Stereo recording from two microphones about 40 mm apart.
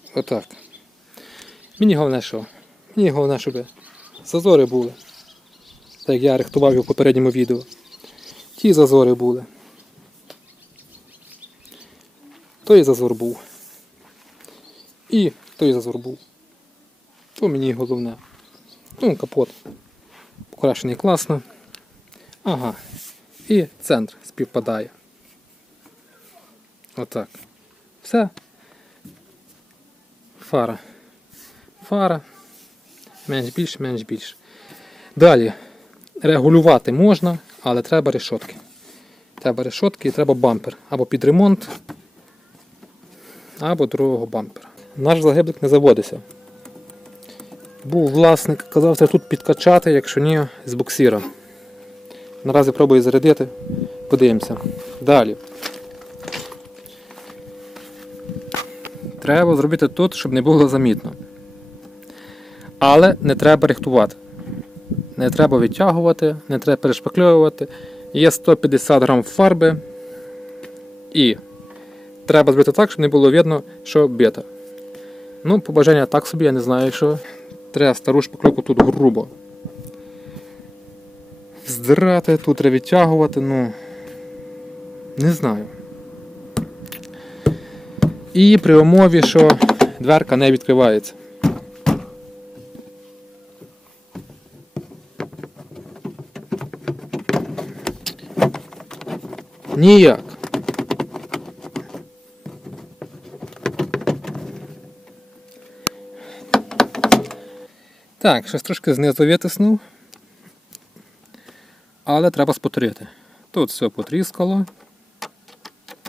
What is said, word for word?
Отак. Мені головне що? Мені головне, щоб зазори були. Так як я рихтував його в попередньому відео. Ті зазори були. Той зазор був. І той зазор був. То мені головне. Ну, капот покрашений класно. Ага. І центр співпадає. Отак. Все. Фара. Фара. Менш більш, менш більш. Далі. Регулювати можна, але треба решотки. Треба решотки і треба бампер. Або під ремонт, або другого бампера. Наш загиблик не заводиться. Був власник, казав, що тут підкачати, якщо ні, з буксира. Наразі пробую зарядити, подивимося. Далі. Треба зробити тут, щоб не було замітно. Але не треба рихтувати. Не треба витягувати, не треба перешпакльовувати. Є сто п'ятдесят грам фарби. І треба зробити так, щоб не було видно, що бита. Ну, побажання так собі, я не знаю, якщо треба стару шпакльовку тут грубо здирати, тут треба відтягувати, ну, не знаю. І при умові, що дверка не відкривається. Ніяк. Так, щось трошки знизу витиснув. Але треба спотрити. Тут все потріскало.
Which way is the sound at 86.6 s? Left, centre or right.
Centre.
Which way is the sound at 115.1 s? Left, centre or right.
Centre.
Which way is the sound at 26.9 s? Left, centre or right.
Centre.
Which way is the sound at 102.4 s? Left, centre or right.
Centre.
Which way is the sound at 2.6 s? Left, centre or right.
Centre.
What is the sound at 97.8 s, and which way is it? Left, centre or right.
Vehicle, centre.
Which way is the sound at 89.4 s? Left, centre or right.
Centre.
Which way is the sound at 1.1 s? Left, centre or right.
Centre.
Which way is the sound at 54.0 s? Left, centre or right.
Centre.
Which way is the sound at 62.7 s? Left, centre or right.
Centre.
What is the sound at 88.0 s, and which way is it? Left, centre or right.
Speech, centre.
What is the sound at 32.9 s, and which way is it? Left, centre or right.
Speech, centre.